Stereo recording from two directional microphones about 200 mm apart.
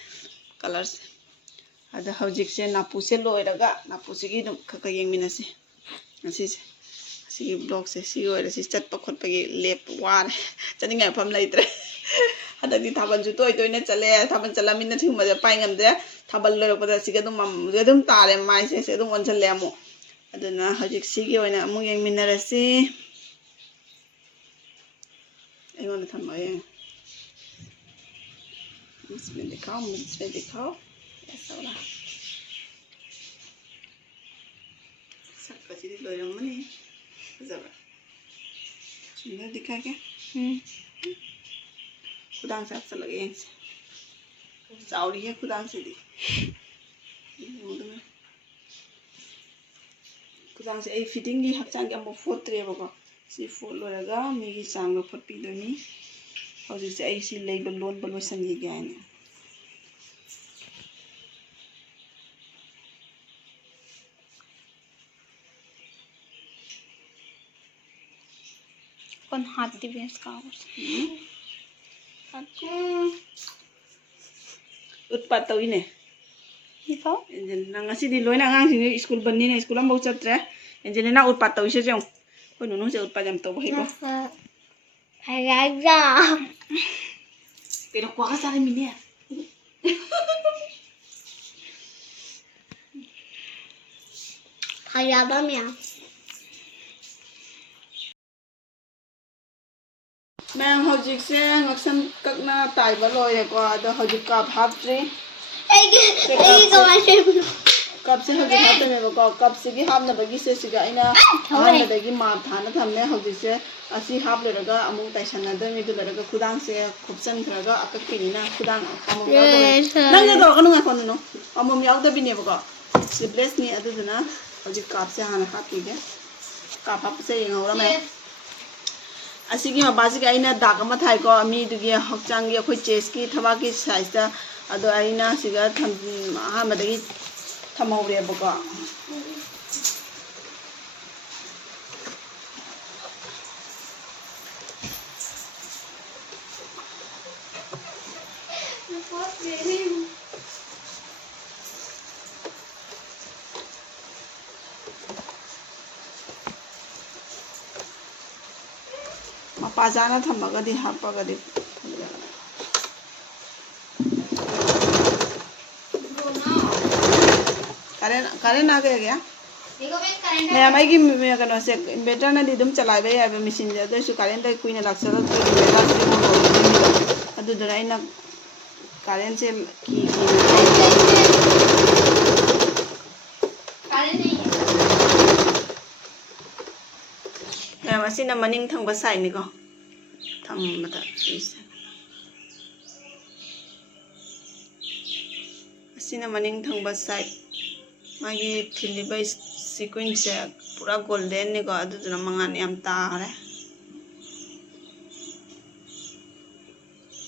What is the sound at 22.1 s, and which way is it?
Speech, 45° left (ahead or behind).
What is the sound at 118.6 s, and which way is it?
A woman's voice, 15° left (ahead or behind).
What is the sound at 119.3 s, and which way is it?
Speech, 50° left (ahead or behind).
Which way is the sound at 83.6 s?
35° left (ahead or behind).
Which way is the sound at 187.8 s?
5° right (ahead or behind).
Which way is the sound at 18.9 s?
45° left (ahead or behind).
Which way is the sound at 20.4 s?
25° left (ahead or behind).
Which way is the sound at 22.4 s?
25° left (ahead or behind).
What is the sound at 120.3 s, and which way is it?
Speech, 20° left (ahead or behind).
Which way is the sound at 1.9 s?
55° left (ahead or behind).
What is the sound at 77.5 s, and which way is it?
Child singing, centre (ahead or behind).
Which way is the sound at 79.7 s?
45° right (ahead or behind).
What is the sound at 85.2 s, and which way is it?
Child singing, 5° left (ahead or behind).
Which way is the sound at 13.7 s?
50° left (ahead or behind).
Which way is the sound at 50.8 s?
30° right (ahead or behind).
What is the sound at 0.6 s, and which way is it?
Speech, 30° left (ahead or behind).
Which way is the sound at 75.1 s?
Centre (ahead or behind).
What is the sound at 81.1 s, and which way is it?
Speech, 10° right (ahead or behind).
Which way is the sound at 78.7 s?
25° right (ahead or behind).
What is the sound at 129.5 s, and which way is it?
A woman's voice, 5° left (ahead or behind).